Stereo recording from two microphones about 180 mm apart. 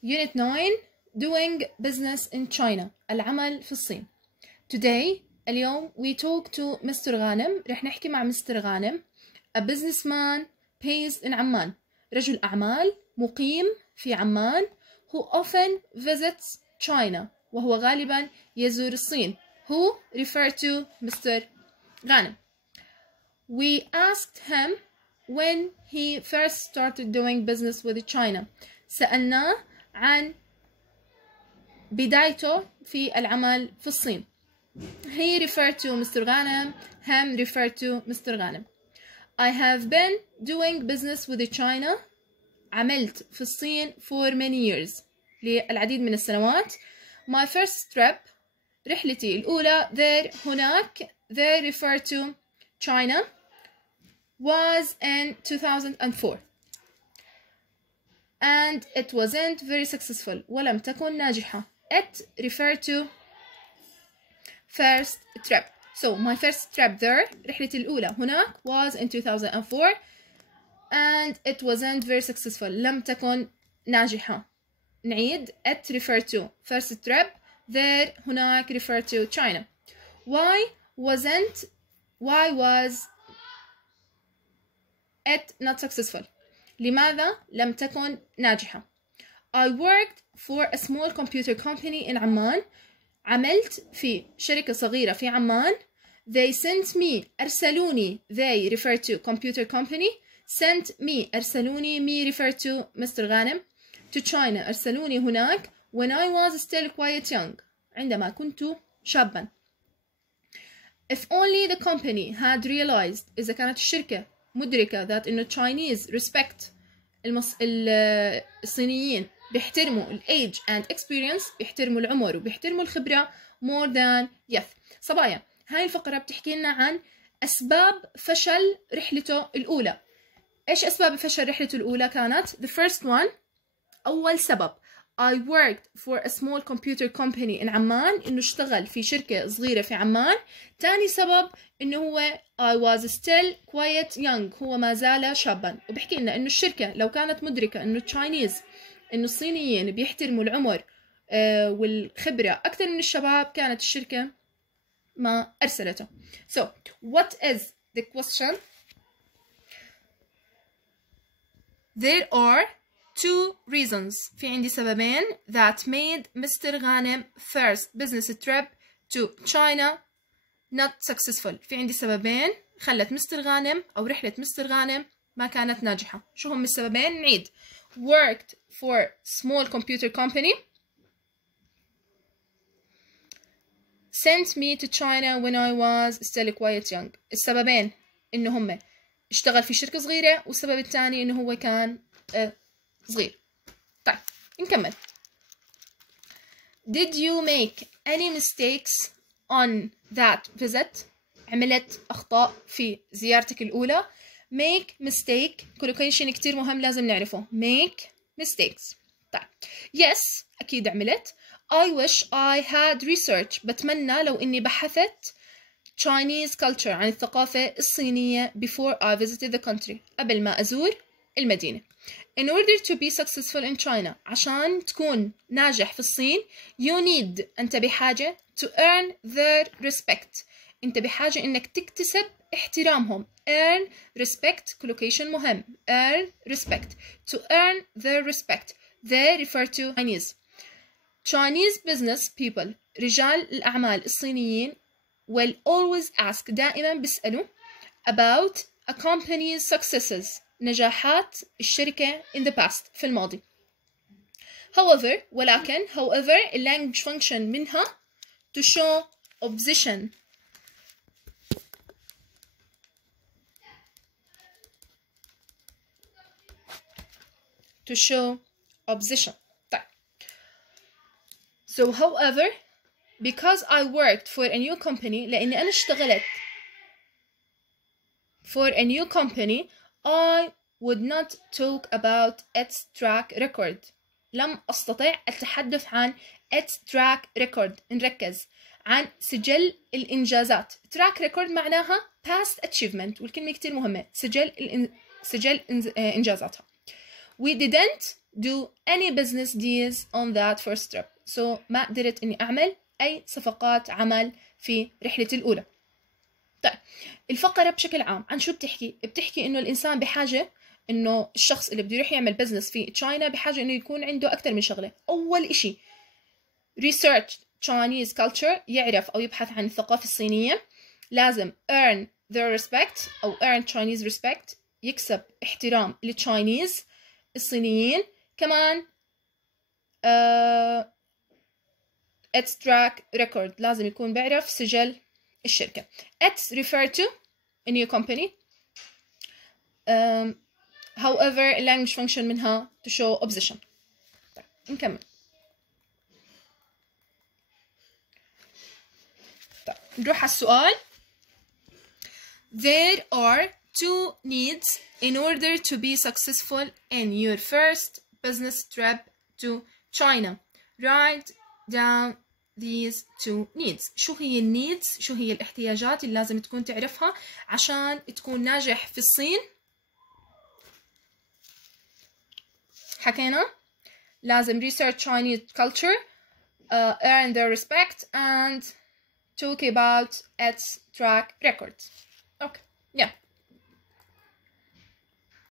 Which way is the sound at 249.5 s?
60° right (ahead or behind).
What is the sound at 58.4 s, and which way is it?
Speech, 55° right (ahead or behind).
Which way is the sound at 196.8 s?
60° right (ahead or behind).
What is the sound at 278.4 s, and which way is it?
Speech, 60° right (ahead or behind).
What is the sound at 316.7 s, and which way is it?
Speech, 60° right (ahead or behind).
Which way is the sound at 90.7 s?
55° right (ahead or behind).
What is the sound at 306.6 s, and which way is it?
Speech, 60° right (ahead or behind).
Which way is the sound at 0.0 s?
55° right (ahead or behind).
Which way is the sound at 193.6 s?
65° right (ahead or behind).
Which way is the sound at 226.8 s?
60° right (ahead or behind).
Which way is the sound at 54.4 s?
55° right (ahead or behind).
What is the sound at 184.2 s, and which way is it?
A woman's voice, 60° right (ahead or behind).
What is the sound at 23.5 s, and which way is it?
A woman's voice, 60° right (ahead or behind).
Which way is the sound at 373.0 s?
60° right (ahead or behind).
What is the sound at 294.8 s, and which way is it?
Speech, 60° right (ahead or behind).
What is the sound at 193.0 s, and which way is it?
Speech, 55° right (ahead or behind).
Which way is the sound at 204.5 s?
55° right (ahead or behind).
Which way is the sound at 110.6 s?
55° right (ahead or behind).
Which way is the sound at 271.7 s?
65° right (ahead or behind).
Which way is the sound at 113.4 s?
55° right (ahead or behind).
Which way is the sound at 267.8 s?
50° right (ahead or behind).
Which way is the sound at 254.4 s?
55° right (ahead or behind).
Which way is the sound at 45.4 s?
55° right (ahead or behind).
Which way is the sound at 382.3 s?
60° right (ahead or behind).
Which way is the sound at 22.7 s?
60° right (ahead or behind).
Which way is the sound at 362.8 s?
75° right (ahead or behind).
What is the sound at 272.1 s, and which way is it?
Speech, 60° right (ahead or behind).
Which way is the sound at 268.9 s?
55° right (ahead or behind).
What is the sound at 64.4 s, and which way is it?
A woman's voice, 55° right (ahead or behind).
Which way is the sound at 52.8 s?
55° right (ahead or behind).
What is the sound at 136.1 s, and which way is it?
A woman's voice, 60° right (ahead or behind).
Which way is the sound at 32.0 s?
60° right (ahead or behind).